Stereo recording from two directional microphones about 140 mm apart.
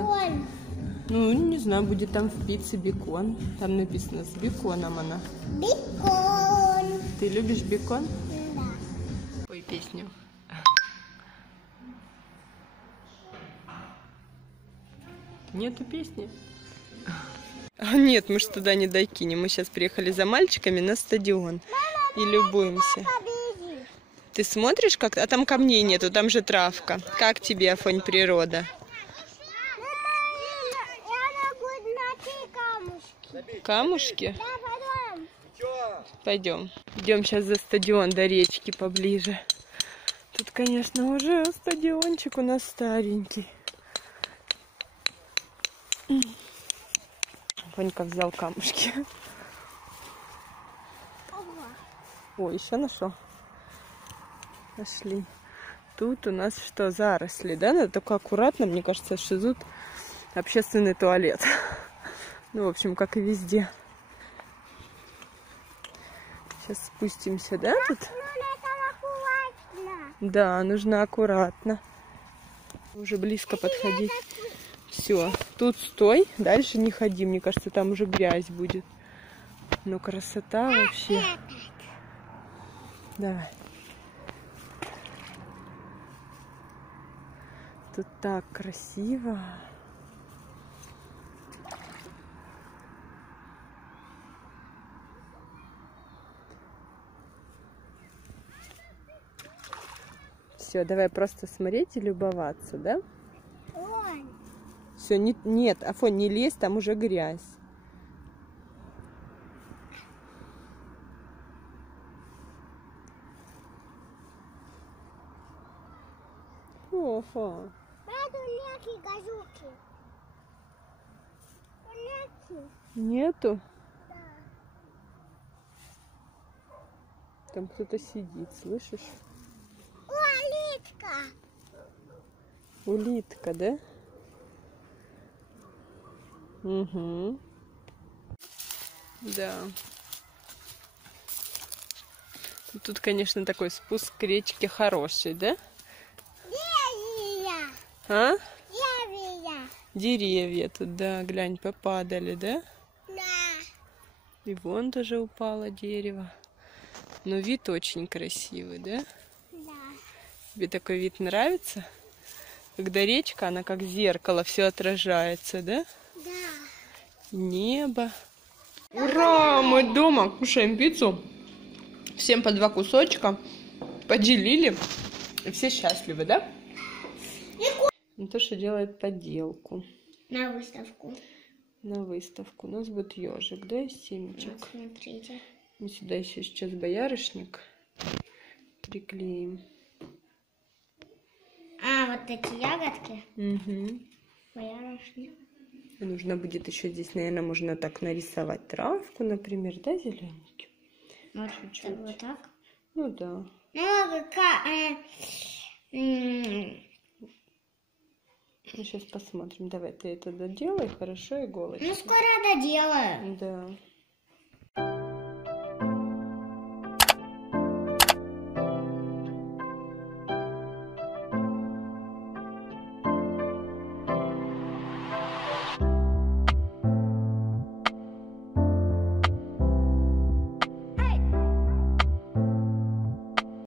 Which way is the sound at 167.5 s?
5° right (ahead or behind).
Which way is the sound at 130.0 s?
30° left (ahead or behind).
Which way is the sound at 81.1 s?
70° left (ahead or behind).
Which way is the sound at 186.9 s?
15° left (ahead or behind).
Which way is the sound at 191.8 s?
50° left (ahead or behind).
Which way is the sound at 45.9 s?
55° left (ahead or behind).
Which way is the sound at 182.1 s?
15° left (ahead or behind).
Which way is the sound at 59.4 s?
25° left (ahead or behind).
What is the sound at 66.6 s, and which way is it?
Speech, 20° left (ahead or behind).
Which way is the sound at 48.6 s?
20° left (ahead or behind).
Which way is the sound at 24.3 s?
10° left (ahead or behind).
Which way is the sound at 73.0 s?
20° left (ahead or behind).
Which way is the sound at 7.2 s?
20° left (ahead or behind).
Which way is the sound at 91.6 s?
25° left (ahead or behind).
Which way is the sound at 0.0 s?
25° left (ahead or behind).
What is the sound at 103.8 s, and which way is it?
Cat, 60° left (ahead or behind).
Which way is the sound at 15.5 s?
10° left (ahead or behind).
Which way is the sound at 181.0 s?
20° left (ahead or behind).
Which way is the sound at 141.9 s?
Centre (ahead or behind).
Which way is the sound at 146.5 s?
15° left (ahead or behind).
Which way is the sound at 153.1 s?
55° left (ahead or behind).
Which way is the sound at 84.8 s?
15° left (ahead or behind).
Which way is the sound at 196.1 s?
25° left (ahead or behind).